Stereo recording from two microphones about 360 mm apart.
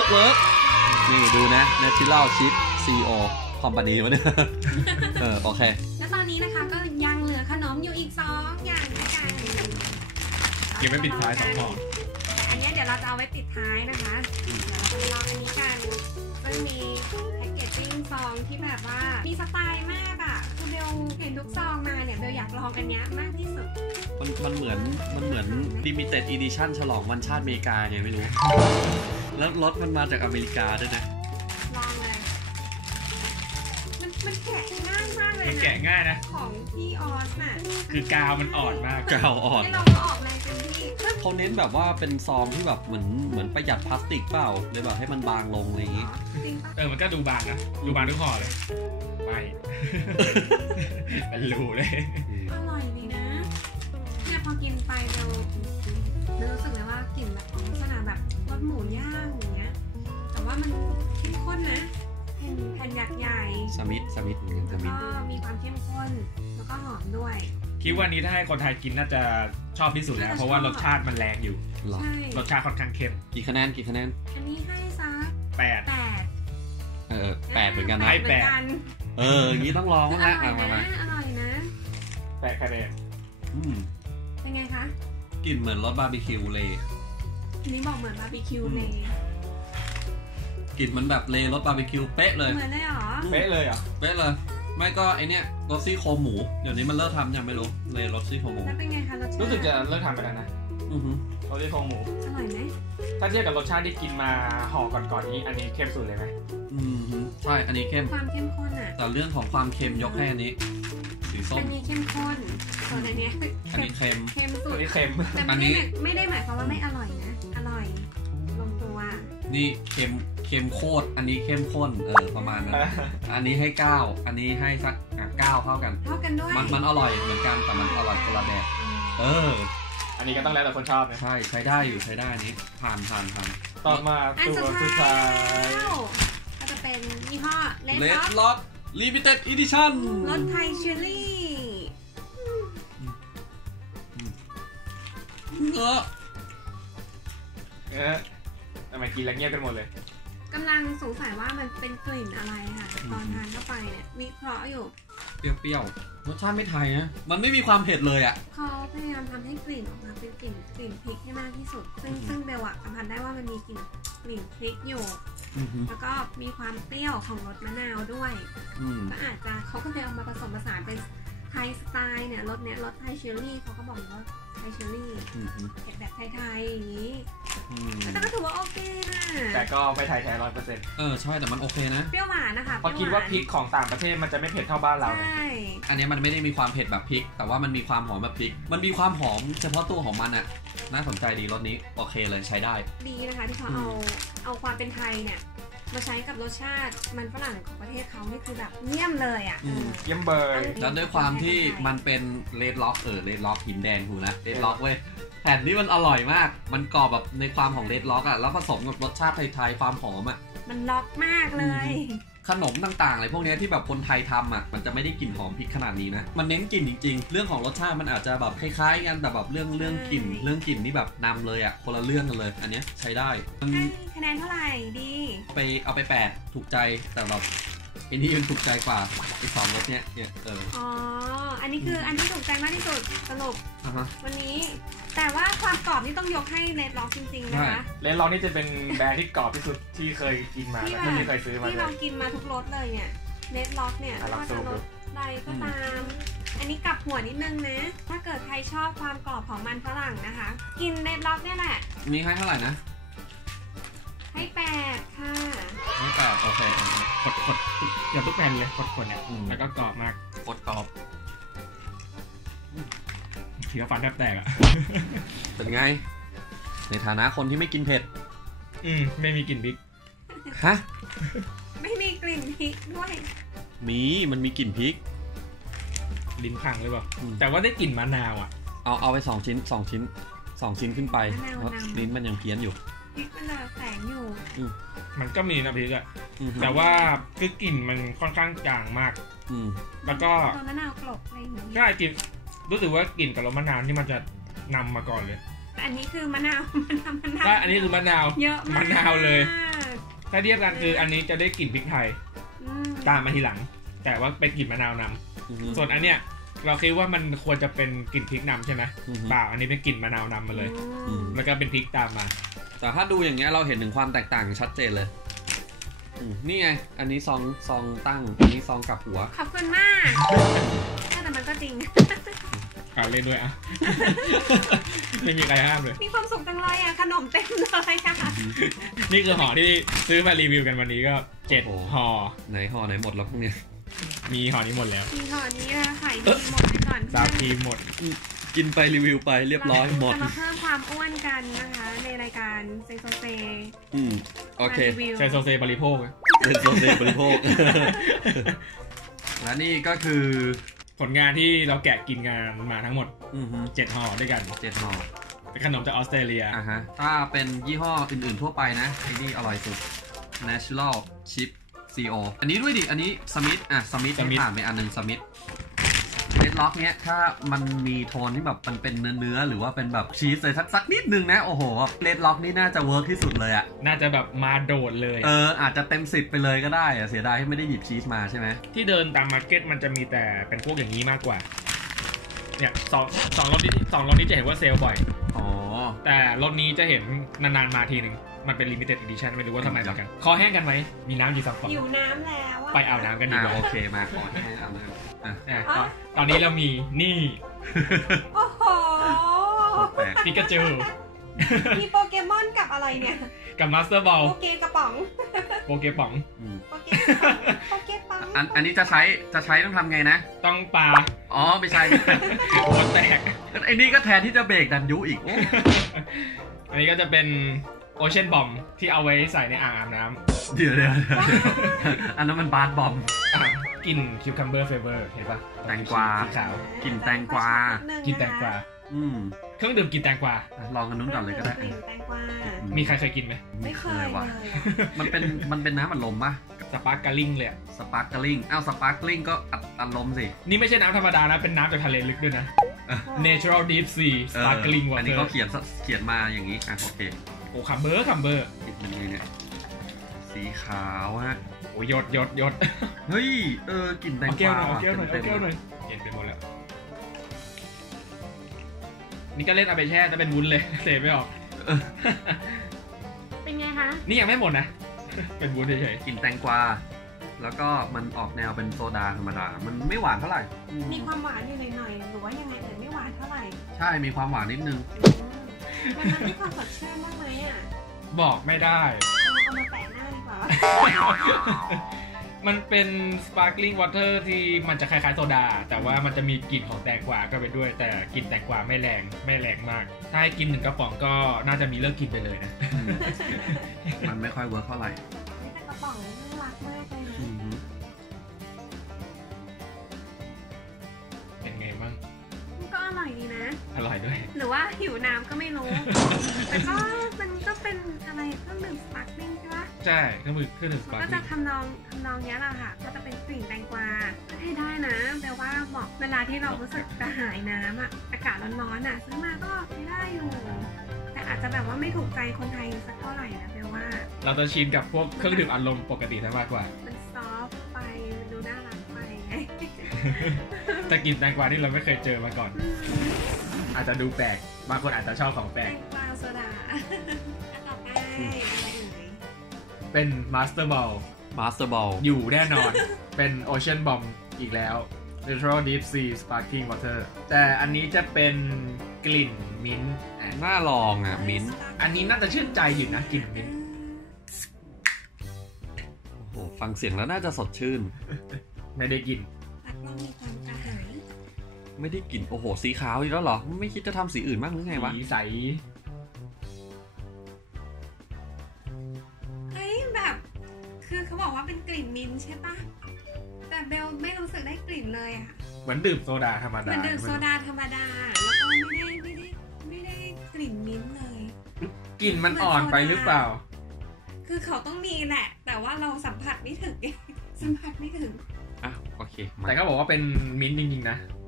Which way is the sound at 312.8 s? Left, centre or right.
Centre.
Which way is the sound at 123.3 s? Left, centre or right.
Centre.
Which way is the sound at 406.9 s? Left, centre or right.
Centre.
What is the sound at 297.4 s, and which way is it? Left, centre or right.
Speech, centre.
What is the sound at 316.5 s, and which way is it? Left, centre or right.
Speech, centre.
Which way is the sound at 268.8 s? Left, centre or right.
Centre.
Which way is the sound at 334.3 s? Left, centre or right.
Centre.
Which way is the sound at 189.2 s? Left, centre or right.
Centre.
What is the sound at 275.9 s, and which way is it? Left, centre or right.
Speech, centre.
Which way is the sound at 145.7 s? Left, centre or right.
Centre.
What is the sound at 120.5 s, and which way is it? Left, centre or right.
A man's voice, centre.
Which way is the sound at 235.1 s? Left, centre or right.
Centre.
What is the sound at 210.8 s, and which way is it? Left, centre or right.
Music, centre.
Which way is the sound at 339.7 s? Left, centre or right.
Right.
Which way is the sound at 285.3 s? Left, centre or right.
Centre.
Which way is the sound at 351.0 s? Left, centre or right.
Centre.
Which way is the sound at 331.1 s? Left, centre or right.
Centre.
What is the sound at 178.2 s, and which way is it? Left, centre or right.
Speech, centre.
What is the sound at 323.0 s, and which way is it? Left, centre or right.
Speech, centre.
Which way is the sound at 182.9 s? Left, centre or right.
Centre.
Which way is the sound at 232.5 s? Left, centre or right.
Centre.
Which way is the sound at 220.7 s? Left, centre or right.
Centre.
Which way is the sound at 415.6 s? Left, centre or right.
Centre.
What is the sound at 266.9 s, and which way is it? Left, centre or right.
Speech, centre.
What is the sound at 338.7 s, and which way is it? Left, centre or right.
Speech, centre.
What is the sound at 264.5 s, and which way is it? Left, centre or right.
Speech, centre.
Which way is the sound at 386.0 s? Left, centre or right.
Centre.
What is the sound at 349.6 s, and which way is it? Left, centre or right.
Speech, centre.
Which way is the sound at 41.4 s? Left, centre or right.
Centre.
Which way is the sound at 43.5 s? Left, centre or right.
Centre.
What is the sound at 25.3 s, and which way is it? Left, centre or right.
Speech, centre.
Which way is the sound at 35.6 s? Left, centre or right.
Left.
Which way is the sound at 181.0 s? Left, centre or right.
Centre.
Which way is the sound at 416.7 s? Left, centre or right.
Centre.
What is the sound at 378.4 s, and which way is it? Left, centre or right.
Speech, centre.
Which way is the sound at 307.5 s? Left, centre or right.
Centre.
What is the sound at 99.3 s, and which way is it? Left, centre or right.
Speech, centre.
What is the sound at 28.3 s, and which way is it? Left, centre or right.
Music, centre.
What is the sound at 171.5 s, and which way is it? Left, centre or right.
Speech, centre.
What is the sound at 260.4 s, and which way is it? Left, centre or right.
Speech, centre.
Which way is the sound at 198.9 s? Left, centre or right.
Centre.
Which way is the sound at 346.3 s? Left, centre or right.
Centre.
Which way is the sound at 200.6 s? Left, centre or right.
Centre.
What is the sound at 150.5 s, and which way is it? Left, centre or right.
Speech, centre.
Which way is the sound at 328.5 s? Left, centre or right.
Centre.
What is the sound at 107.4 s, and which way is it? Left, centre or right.
Speech, centre.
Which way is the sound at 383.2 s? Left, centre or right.
Left.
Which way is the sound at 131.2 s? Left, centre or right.
Centre.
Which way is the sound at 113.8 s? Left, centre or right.
Centre.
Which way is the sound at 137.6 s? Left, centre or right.
Centre.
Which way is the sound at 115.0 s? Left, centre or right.
Centre.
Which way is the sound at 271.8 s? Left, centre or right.
Centre.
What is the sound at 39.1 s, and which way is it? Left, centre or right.
Speech, centre.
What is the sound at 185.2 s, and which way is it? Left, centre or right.
Speech, centre.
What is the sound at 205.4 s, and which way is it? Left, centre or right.
Speech, centre.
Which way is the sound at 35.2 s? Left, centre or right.
Centre.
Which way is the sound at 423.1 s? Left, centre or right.
Centre.